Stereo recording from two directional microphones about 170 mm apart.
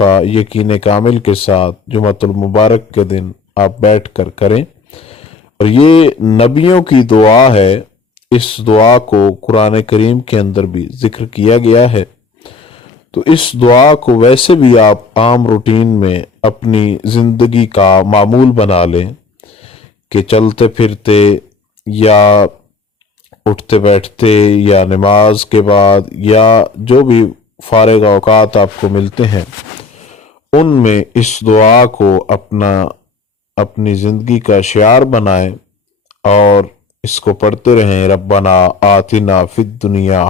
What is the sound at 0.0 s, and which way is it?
Speech, 35° left (ahead or behind).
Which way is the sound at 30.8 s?
45° left (ahead or behind).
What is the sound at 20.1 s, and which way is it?
Speech, 35° left (ahead or behind).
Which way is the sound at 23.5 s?
30° left (ahead or behind).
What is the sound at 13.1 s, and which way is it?
Speech, 30° left (ahead or behind).